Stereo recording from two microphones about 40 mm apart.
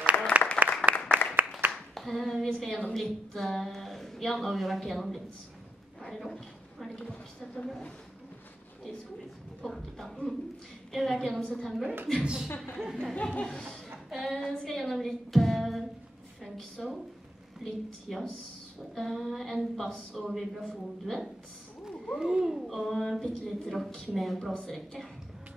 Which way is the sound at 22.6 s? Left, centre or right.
Centre.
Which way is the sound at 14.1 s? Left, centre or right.
Centre.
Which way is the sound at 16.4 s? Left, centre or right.
Centre.